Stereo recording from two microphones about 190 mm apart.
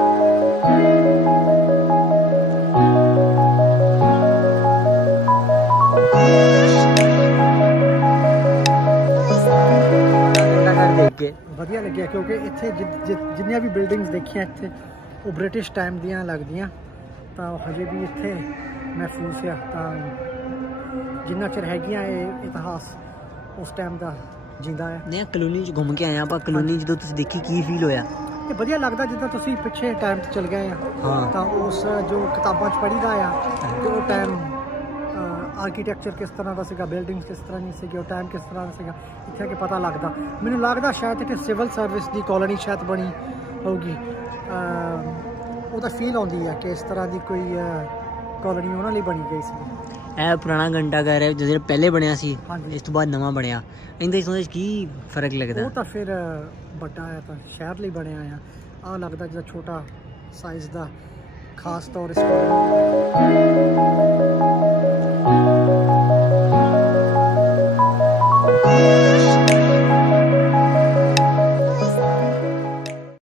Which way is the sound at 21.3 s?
10° left (ahead or behind).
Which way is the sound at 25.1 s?
30° left (ahead or behind).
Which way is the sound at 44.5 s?
10° left (ahead or behind).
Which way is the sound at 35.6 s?
15° left (ahead or behind).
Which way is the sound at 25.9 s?
15° left (ahead or behind).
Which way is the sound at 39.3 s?
10° left (ahead or behind).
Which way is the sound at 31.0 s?
15° left (ahead or behind).